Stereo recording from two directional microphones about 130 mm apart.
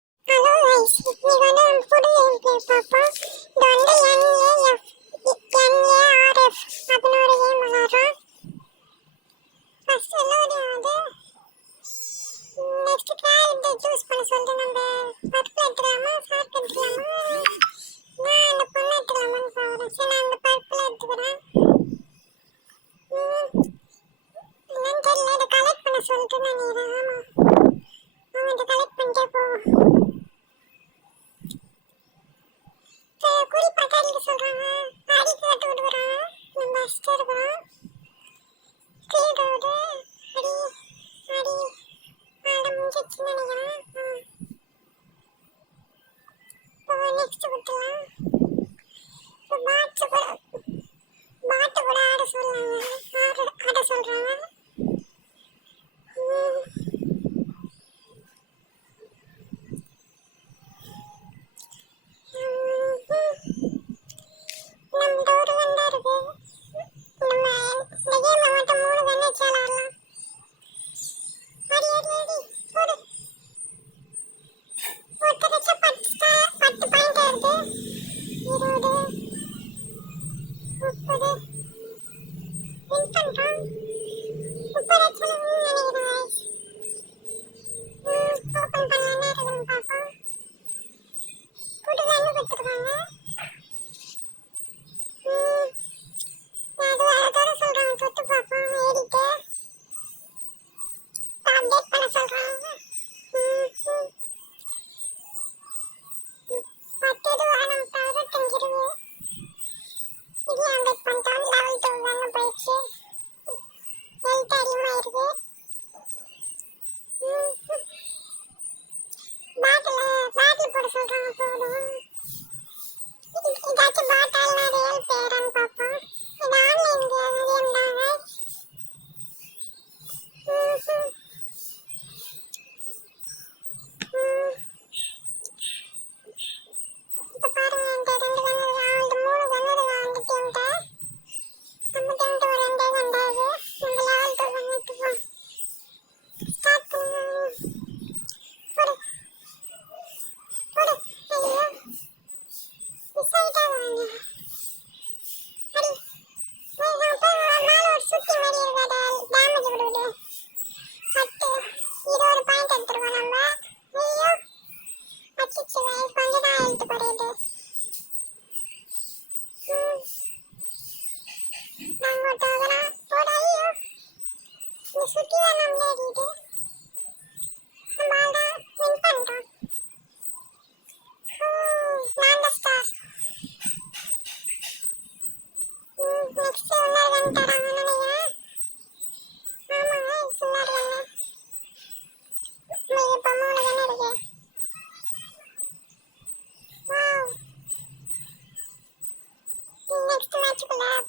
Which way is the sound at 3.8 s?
90° right.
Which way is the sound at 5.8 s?
90° right.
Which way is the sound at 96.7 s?
35° right (ahead or behind).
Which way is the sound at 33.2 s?
45° right (ahead or behind).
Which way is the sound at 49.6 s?
40° right (ahead or behind).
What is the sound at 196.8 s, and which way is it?
Crow, 25° right (ahead or behind).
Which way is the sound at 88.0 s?
20° right (ahead or behind).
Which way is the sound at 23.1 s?
35° right (ahead or behind).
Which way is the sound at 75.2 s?
30° right (ahead or behind).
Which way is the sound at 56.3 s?
35° right (ahead or behind).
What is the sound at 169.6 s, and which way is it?
Jingle bell, 10° right (ahead or behind).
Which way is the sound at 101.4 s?
35° right (ahead or behind).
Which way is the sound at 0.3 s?
90° right.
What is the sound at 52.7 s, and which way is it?
Speech, 45° right (ahead or behind).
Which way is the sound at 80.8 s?
25° right (ahead or behind).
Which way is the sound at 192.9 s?
30° right (ahead or behind).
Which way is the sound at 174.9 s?
25° right (ahead or behind).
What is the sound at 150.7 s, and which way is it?
Dog, 20° right (ahead or behind).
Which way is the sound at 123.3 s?
25° right (ahead or behind).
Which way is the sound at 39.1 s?
40° right (ahead or behind).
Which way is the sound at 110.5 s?
30° right (ahead or behind).